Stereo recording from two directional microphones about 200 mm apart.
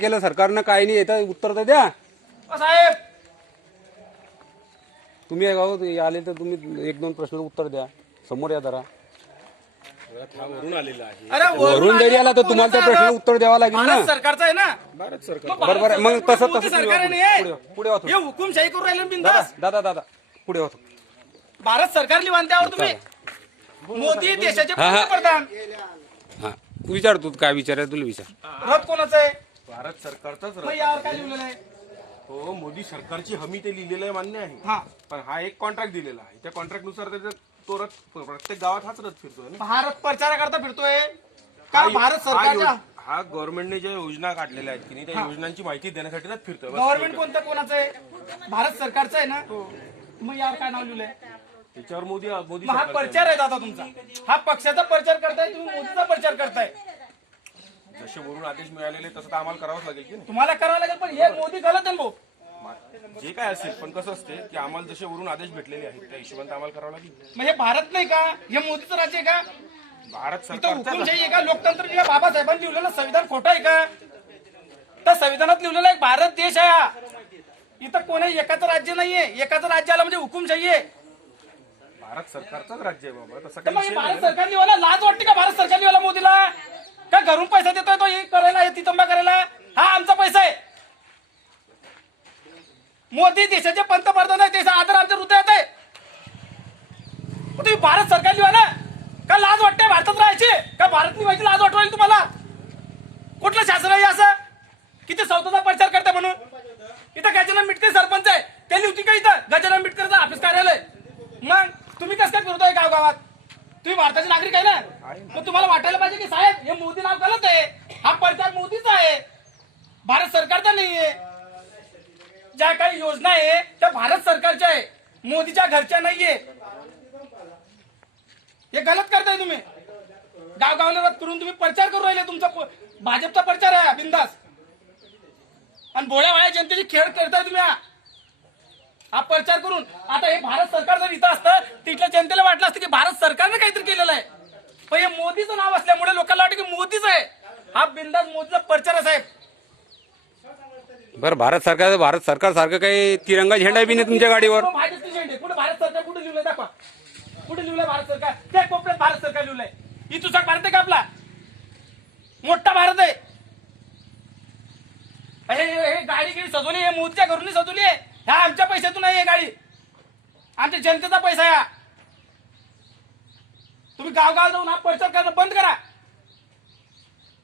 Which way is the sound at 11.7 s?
25° left (ahead or behind).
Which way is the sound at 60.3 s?
10° right (ahead or behind).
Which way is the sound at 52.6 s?
10° right (ahead or behind).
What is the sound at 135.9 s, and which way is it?
A man's voice, 25° right (ahead or behind).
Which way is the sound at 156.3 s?
15° right (ahead or behind).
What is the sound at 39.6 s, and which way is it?
Speech, 10° right (ahead or behind).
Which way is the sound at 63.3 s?
Centre (ahead or behind).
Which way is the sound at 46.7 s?
20° right (ahead or behind).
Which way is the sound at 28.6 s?
10° right (ahead or behind).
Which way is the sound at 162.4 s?
10° right (ahead or behind).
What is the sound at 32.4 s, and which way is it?
A man's voice, 25° left (ahead or behind).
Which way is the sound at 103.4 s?
Centre (ahead or behind).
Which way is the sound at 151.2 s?
10° left (ahead or behind).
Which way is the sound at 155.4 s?
25° right (ahead or behind).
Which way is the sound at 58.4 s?
15° left (ahead or behind).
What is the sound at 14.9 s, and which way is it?
A man's voice, 45° left (ahead or behind).